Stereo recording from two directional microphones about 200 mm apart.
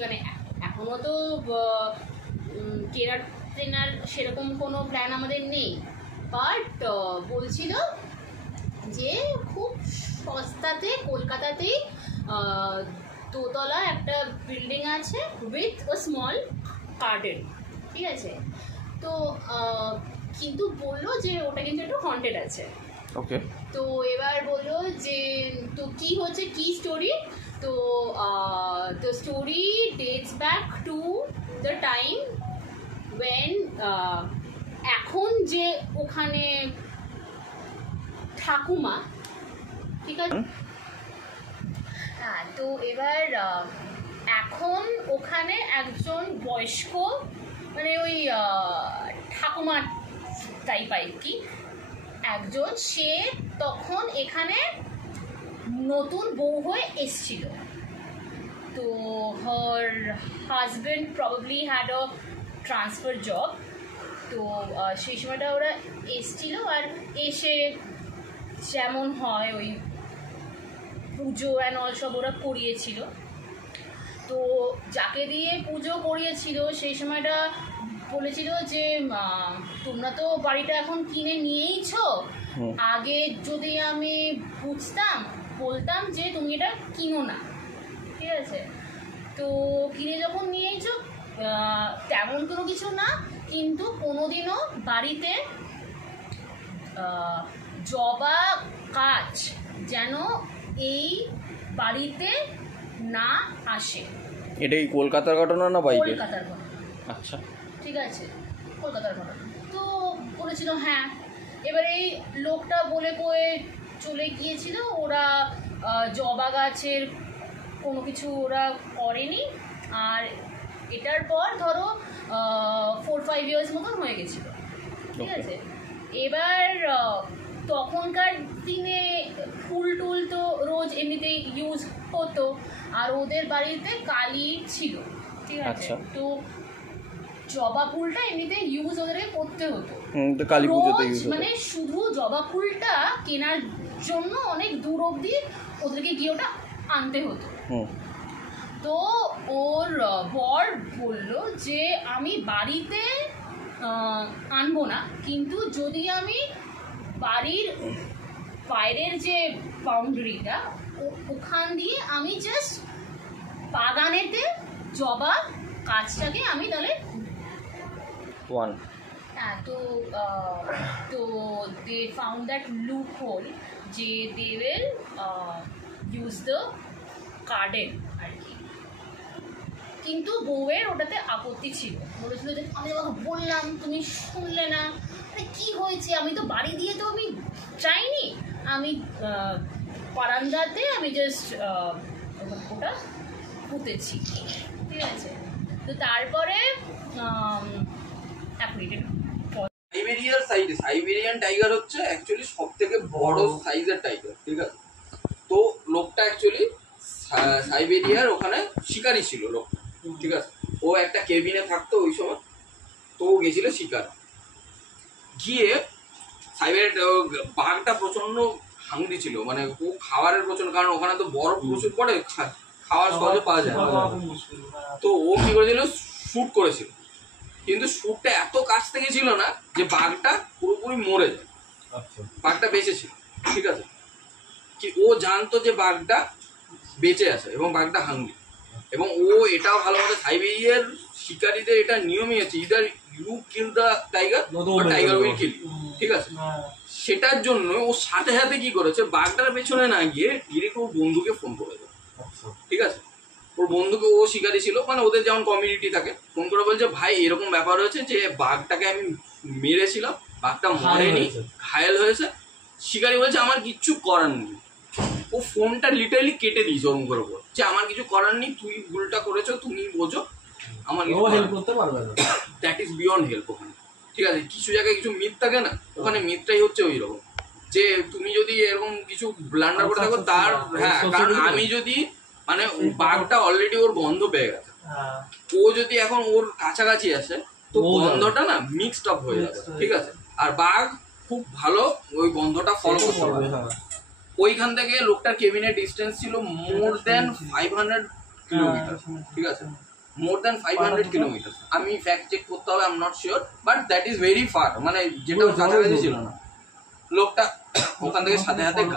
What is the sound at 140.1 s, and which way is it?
A woman's voice, 10° left (ahead or behind).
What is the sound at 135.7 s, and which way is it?
A woman's voice, 10° left (ahead or behind).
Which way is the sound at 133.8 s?
15° left (ahead or behind).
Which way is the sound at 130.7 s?
10° left (ahead or behind).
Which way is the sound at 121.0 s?
15° left (ahead or behind).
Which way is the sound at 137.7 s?
15° left (ahead or behind).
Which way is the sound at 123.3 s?
10° left (ahead or behind).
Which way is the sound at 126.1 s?
10° left (ahead or behind).